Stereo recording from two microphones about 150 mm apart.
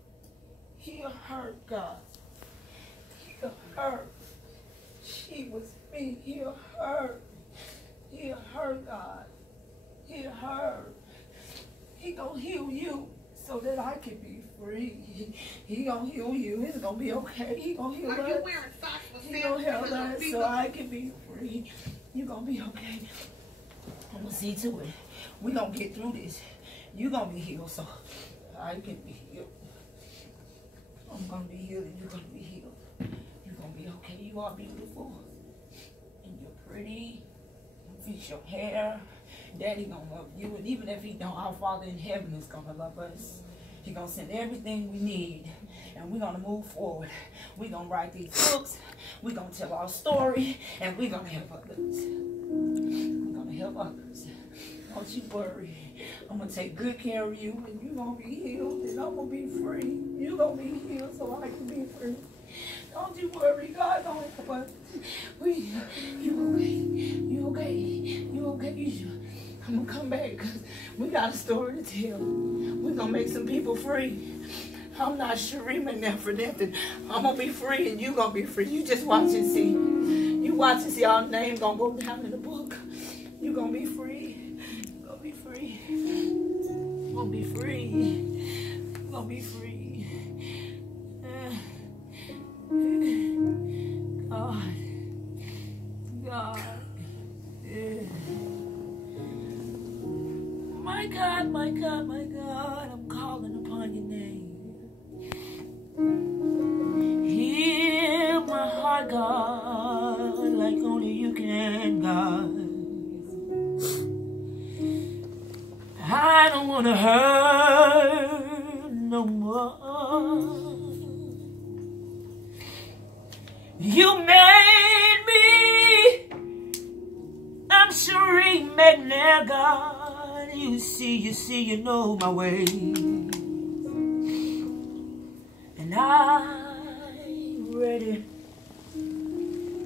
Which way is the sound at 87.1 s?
5° right (ahead or behind).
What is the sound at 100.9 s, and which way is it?
Music, 10° right (ahead or behind).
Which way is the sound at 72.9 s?
5° right (ahead or behind).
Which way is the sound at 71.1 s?
5° right (ahead or behind).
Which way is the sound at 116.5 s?
10° right (ahead or behind).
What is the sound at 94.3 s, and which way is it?
Music, 10° right (ahead or behind).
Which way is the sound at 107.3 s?
5° right (ahead or behind).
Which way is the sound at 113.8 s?
25° left (ahead or behind).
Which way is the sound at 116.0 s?
10° right (ahead or behind).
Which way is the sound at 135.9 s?
15° right (ahead or behind).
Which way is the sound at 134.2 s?
15° right (ahead or behind).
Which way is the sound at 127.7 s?
15° right (ahead or behind).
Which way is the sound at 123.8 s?
10° right (ahead or behind).